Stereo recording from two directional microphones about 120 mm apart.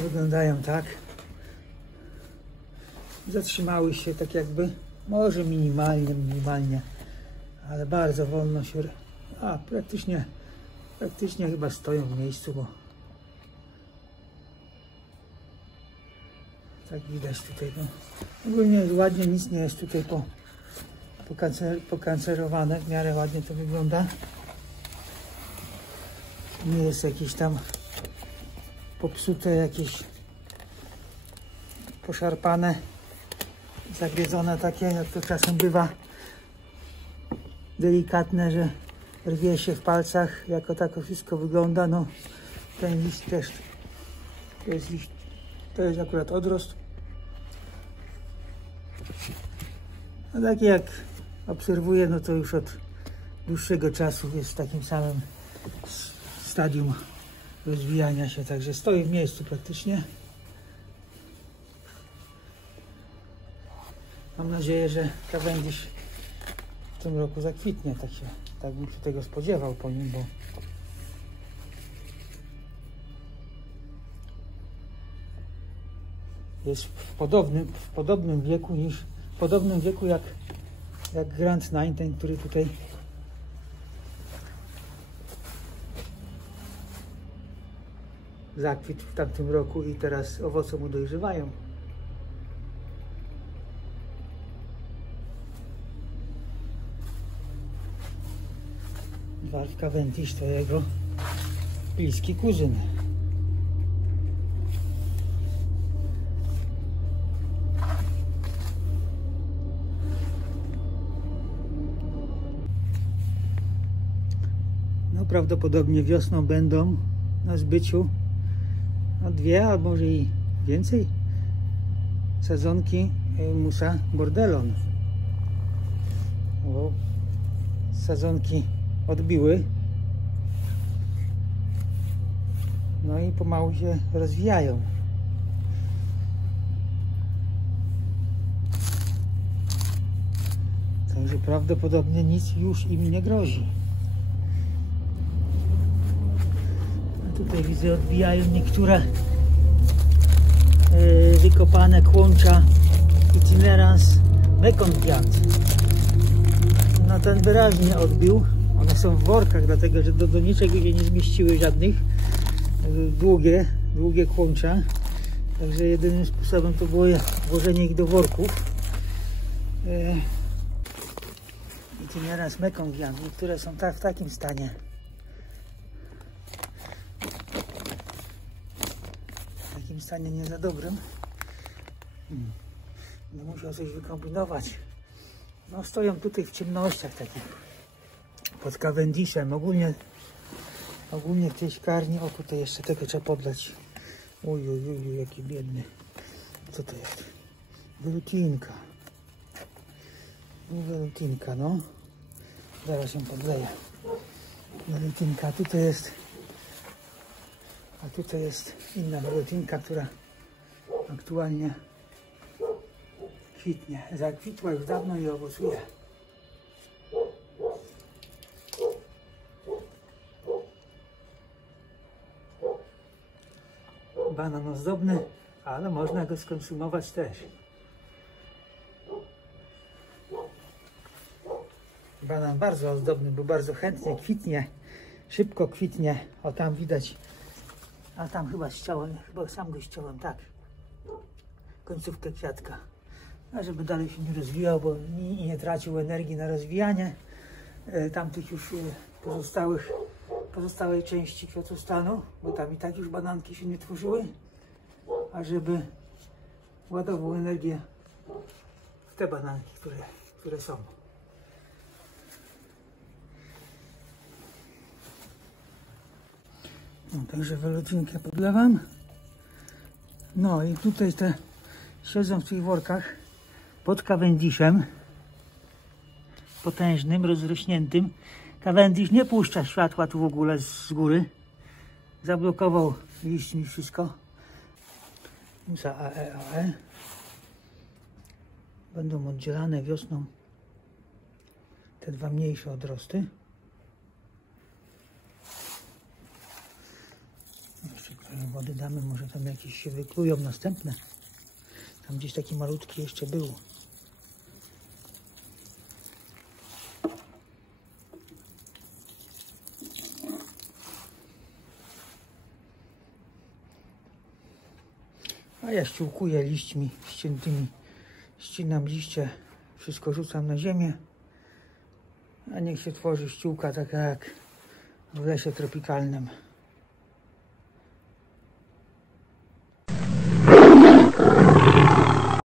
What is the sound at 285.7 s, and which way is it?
Speech, 10° right (ahead or behind).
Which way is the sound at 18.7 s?
45° right (ahead or behind).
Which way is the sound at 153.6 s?
30° right (ahead or behind).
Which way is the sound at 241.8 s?
25° right (ahead or behind).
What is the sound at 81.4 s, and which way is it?
Speech, 50° right (ahead or behind).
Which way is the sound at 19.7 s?
25° right (ahead or behind).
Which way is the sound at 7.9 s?
60° right (ahead or behind).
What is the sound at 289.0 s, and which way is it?
Speech, 10° right (ahead or behind).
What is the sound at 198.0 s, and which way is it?
Speech, 30° right (ahead or behind).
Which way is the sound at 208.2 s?
30° right (ahead or behind).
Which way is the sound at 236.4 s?
45° right (ahead or behind).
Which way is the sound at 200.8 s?
35° right (ahead or behind).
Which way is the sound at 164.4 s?
40° right (ahead or behind).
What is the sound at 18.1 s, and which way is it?
Speech, 25° right (ahead or behind).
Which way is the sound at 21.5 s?
25° right (ahead or behind).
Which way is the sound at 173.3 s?
35° right (ahead or behind).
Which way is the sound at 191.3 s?
25° right (ahead or behind).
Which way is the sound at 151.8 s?
45° right (ahead or behind).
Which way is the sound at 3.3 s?
55° right (ahead or behind).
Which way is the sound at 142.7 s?
55° right (ahead or behind).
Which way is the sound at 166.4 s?
30° right (ahead or behind).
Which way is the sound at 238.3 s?
25° right (ahead or behind).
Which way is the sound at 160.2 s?
50° right (ahead or behind).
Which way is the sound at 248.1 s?
25° right (ahead or behind).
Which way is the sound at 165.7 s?
30° right (ahead or behind).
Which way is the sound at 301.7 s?
5° right (ahead or behind).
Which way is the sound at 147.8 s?
45° right (ahead or behind).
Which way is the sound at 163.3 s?
30° right (ahead or behind).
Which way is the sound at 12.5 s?
45° right (ahead or behind).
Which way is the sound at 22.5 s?
55° right (ahead or behind).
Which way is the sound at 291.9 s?
15° right (ahead or behind).